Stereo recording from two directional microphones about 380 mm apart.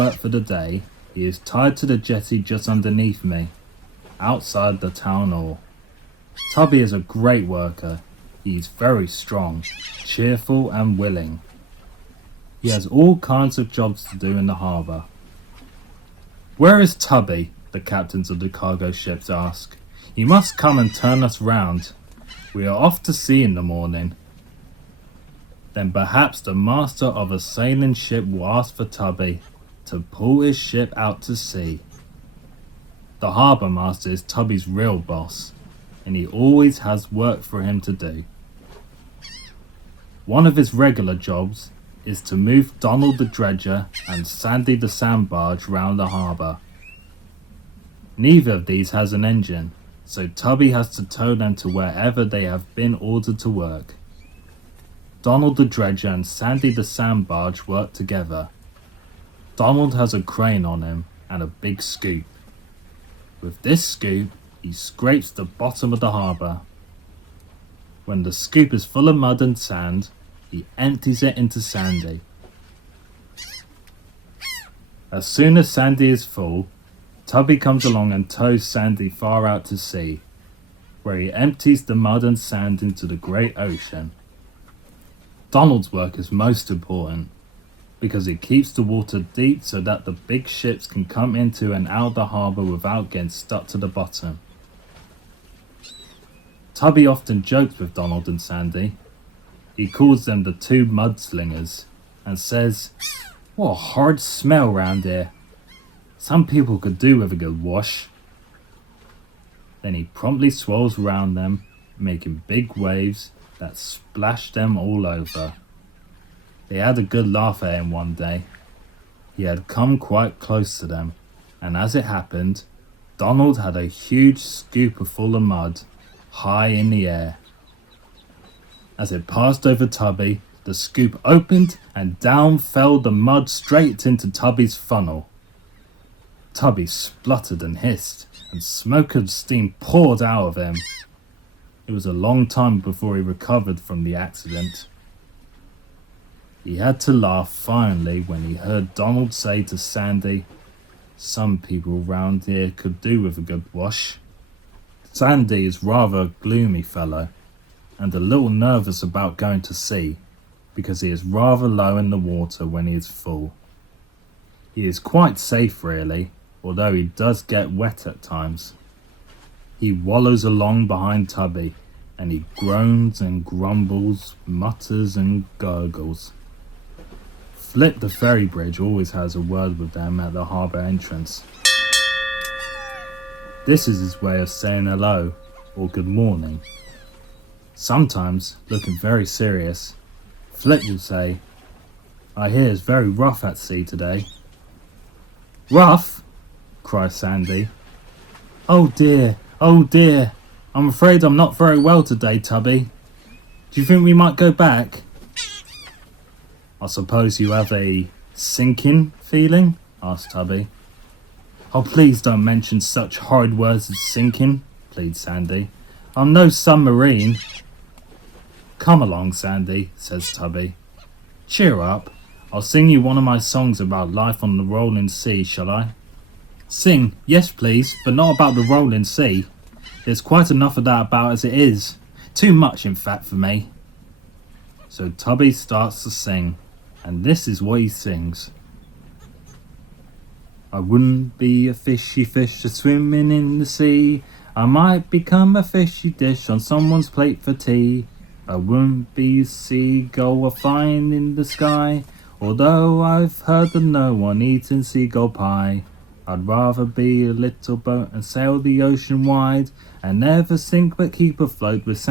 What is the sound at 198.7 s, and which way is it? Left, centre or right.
Speech, centre.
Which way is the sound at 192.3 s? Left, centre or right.
Centre.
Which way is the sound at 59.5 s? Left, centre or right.
Centre.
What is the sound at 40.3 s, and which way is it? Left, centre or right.
Speech, centre.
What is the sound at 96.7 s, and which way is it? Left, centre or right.
Speech, centre.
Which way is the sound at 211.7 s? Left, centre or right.
Centre.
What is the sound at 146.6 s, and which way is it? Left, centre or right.
Speech, centre.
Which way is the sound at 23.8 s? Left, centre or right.
Centre.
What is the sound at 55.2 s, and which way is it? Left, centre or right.
Speech, centre.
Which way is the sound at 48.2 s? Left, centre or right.
Centre.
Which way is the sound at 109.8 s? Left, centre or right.
Centre.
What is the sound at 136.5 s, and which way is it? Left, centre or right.
Speech, centre.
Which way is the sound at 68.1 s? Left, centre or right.
Centre.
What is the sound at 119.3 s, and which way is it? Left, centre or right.
Speech, centre.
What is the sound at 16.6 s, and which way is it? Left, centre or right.
Speech, centre.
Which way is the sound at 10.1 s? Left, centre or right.
Centre.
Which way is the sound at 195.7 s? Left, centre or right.
Centre.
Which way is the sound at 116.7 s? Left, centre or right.
Centre.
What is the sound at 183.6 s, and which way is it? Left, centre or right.
Speech, centre.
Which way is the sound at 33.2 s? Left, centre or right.
Centre.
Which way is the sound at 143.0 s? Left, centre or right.
Centre.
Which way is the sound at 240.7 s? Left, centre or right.
Centre.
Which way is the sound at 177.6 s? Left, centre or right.
Centre.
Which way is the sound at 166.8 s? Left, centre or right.
Centre.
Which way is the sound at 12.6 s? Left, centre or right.
Centre.